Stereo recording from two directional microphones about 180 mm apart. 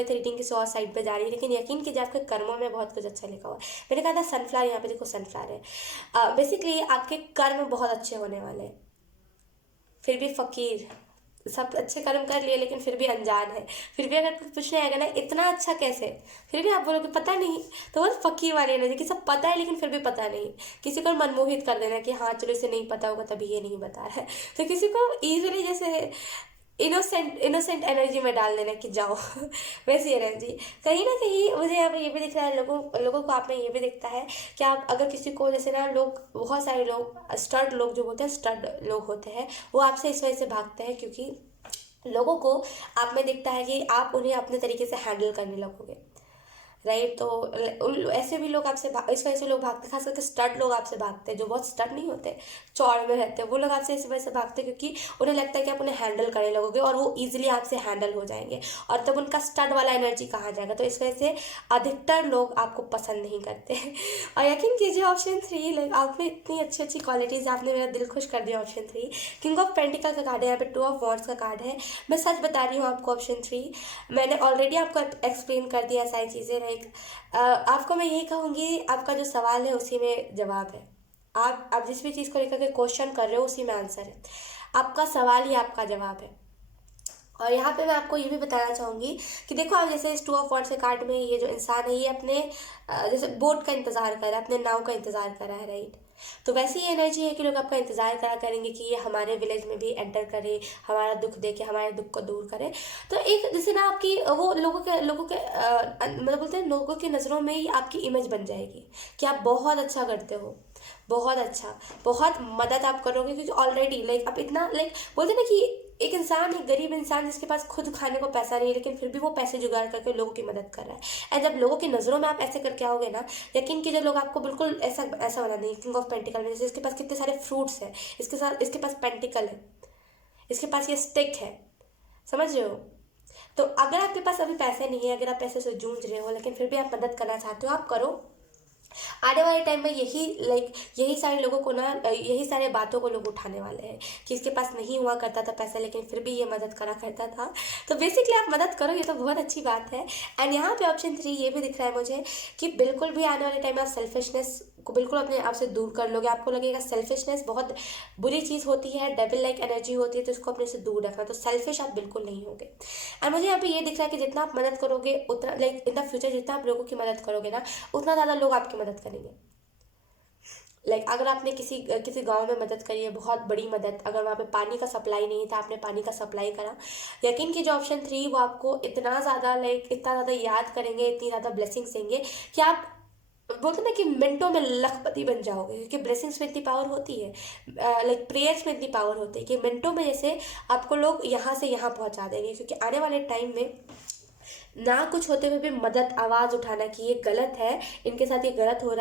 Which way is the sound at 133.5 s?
35° right (ahead or behind).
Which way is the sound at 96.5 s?
30° right (ahead or behind).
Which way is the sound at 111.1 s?
35° right (ahead or behind).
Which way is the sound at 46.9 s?
35° right (ahead or behind).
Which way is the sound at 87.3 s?
30° right (ahead or behind).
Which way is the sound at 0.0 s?
35° right (ahead or behind).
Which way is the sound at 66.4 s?
30° right (ahead or behind).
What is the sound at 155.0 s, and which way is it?
A woman's voice, 25° right (ahead or behind).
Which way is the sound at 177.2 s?
30° right (ahead or behind).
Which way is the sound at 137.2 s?
25° right (ahead or behind).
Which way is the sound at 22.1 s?
35° right (ahead or behind).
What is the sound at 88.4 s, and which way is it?
Speech, 25° right (ahead or behind).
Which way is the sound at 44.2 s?
35° right (ahead or behind).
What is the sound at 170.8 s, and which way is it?
A woman's voice, 30° right (ahead or behind).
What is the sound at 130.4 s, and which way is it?
Speech, 35° right (ahead or behind).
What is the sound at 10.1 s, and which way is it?
A woman's voice, 35° right (ahead or behind).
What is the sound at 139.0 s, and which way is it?
A woman's voice, 25° right (ahead or behind).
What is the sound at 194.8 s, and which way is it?
A woman's voice, 35° right (ahead or behind).